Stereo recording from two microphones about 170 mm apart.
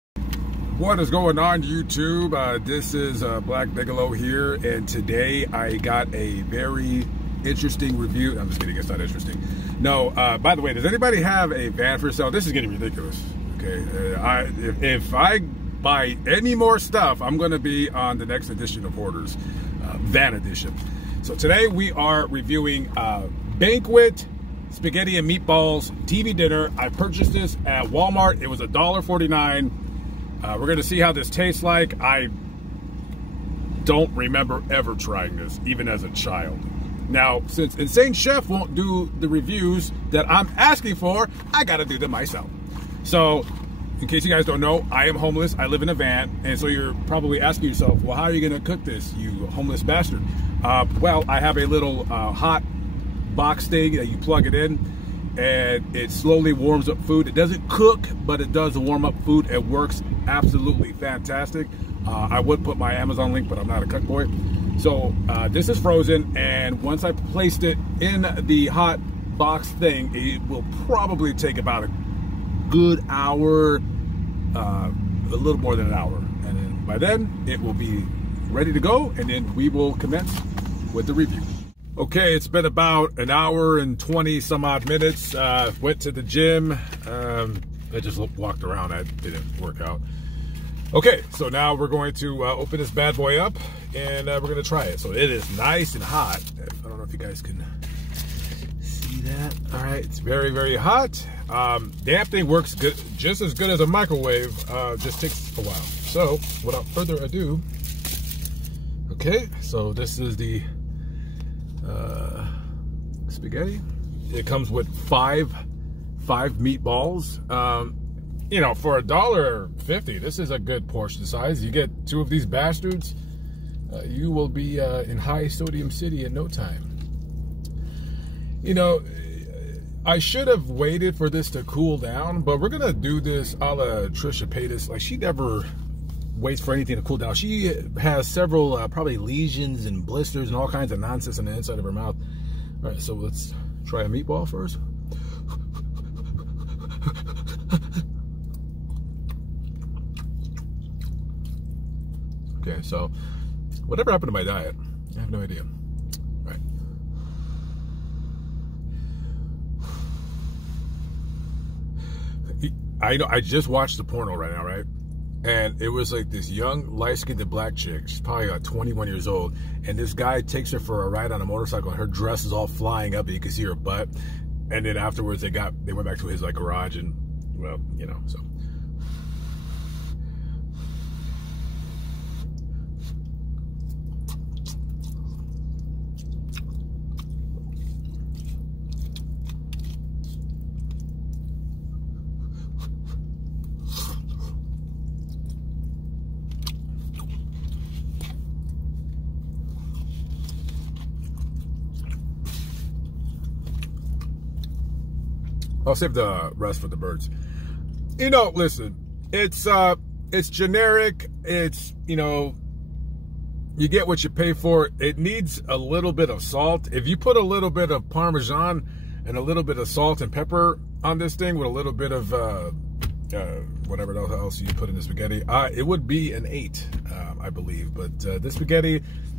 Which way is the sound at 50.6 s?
20° right (ahead or behind).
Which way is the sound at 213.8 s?
20° right (ahead or behind).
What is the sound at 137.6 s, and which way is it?
Speech, 20° right (ahead or behind).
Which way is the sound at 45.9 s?
20° right (ahead or behind).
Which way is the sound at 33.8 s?
20° right (ahead or behind).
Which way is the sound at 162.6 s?
15° right (ahead or behind).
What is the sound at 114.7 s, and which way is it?
Speech, 20° right (ahead or behind).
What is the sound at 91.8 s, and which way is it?
Speech, 15° right (ahead or behind).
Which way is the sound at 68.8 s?
20° right (ahead or behind).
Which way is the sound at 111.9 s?
20° right (ahead or behind).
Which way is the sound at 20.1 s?
15° right (ahead or behind).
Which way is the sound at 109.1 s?
20° right (ahead or behind).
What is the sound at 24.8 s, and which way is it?
Speech, 15° right (ahead or behind).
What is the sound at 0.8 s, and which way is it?
Speech, 15° right (ahead or behind).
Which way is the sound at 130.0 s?
25° right (ahead or behind).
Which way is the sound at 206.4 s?
15° right (ahead or behind).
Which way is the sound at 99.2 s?
20° right (ahead or behind).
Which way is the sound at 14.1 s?
15° right (ahead or behind).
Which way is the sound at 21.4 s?
20° right (ahead or behind).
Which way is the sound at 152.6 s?
25° right (ahead or behind).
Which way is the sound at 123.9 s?
25° right (ahead or behind).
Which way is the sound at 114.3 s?
20° right (ahead or behind).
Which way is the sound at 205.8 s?
20° right (ahead or behind).